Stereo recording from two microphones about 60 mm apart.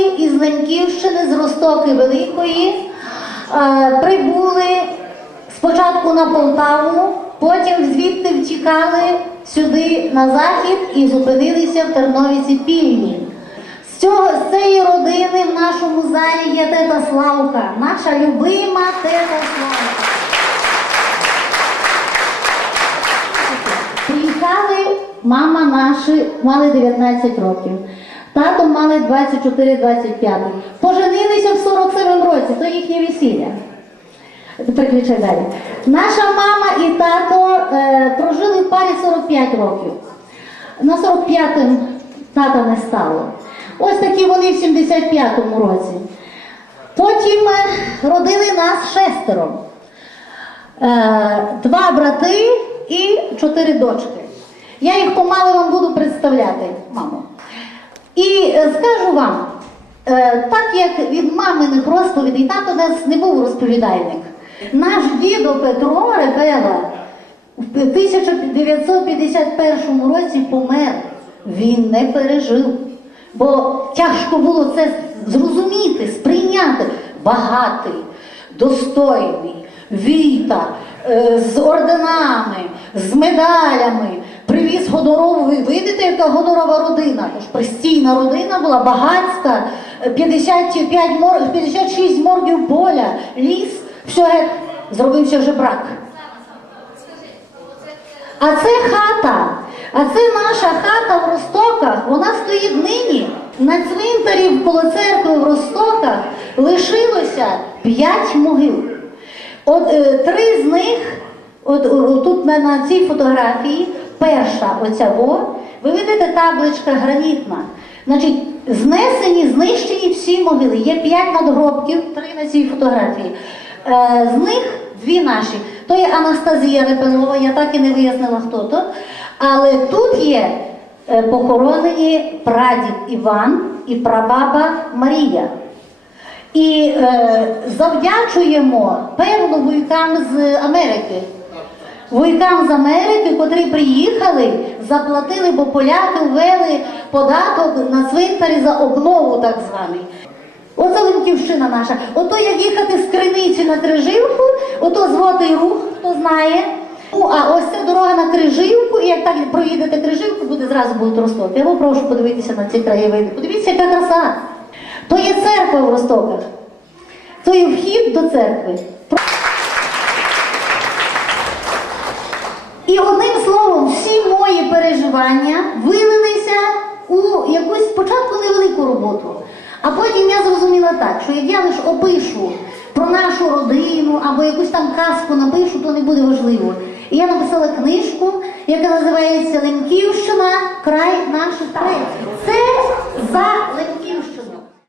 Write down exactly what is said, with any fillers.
Із Ленківщини, з Розтоки Великої, прибули спочатку на Полтаву, потім звідти втікали сюди на захід і зупинилися в Терновиці Пільні. З, цього, з цієї родини в нашому залі є тета Славка, наша любима тета Славка. Приїхали, мама наші мали дев'ятнадцять років. Тато мали двадцять чотири - двадцять п'ять. Поженилися в сорок сьомому році, то їхнє весілля. Приключай далі. Наша мама і тато е, прожили в парі сорок п'ять років. На сорок п'ятому тата не стало. Ось такі вони в сімдесят п'ятому році. Потім родили нас шестеро. Е, два брати і чотири дочки. Я їх помалу вам буду представляти, мамо. І скажу вам, так як від маминих розповідей, тато нас не був розповідальник. Наш дідо Петро Репела в тисяча дев'ятсот п'ятдесят першому році помер. Він не пережив, бо тяжко було це зрозуміти, сприйняти. Багатий, достойний, віта, з орденами, з медалями. Привіз гонорову, ви видите, яка гонорова родина, тож пристійна родина була, багатська, п'ятдесят п'ять мор... п'ятдесят шість моргів поля, ліс, все, зробився вже брак. А це хата, а це наша хата в Розтоках, вона стоїть нині. На цвинтарі коло церкви в Розтоках лишилося п'ять могил. От, е, три з них, от, от, тут на, на цій фотографії, перша оця во, ви видите, табличка гранітна. Значить, знесені, знищені всі могили. Є п'ять надгробків, три на цій фотографії. Е, з них дві наші. То є Анастасія Репелова, я так і не вияснила, хто то. Але тут є е, похоронені прадід Іван і прабаба Марія. І е, завдячуємо певно вуйкам з Америки. Вуйкам з Америки, котрі приїхали, заплатили, бо поляки ввели податок на цвинтарі за обнову так званий. Оце Ленківщина наша. Ото як їхати з Криниці на Крижівку, ото Злотий Рух, хто знає. А ось це дорога на Крижівку, і як так проїдете Крижівку, буде зразу будуть Розтоки. Я вам прошу подивитися на ці краєвиди. Подивіться, яка краса. То є церква в Розтоках. То є вхід до церкви. І одним словом, всі мої переживання вилилися у якусь спочатку невелику роботу. А потім я зрозуміла так, що як я лише опишу про нашу родину або якусь там казку напишу, то не буде важливо. І я написала книжку, яка називається «Ленківщина. Край наших предків». Це за Ленківщину.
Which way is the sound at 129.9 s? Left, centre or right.
Centre.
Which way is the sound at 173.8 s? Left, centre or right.
Left.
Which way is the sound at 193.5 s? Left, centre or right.
Centre.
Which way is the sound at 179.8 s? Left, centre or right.
Left.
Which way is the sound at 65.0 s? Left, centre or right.
Left.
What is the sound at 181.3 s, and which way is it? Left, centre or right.
A woman's voice, left.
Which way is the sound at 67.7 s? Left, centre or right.
Left.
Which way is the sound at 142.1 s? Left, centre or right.
Centre.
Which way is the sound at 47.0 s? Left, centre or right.
Left.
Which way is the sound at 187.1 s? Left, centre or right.
Left.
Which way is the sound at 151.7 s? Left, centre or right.
Left.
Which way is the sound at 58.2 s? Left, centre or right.
Centre.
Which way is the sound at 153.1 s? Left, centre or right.
Centre.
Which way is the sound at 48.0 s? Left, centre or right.
Left.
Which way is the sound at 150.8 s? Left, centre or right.
Left.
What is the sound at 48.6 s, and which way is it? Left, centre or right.
A woman's voice, left.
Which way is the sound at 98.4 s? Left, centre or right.
Centre.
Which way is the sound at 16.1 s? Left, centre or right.
Left.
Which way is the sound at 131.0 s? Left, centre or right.
Centre.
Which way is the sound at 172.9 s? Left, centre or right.
Left.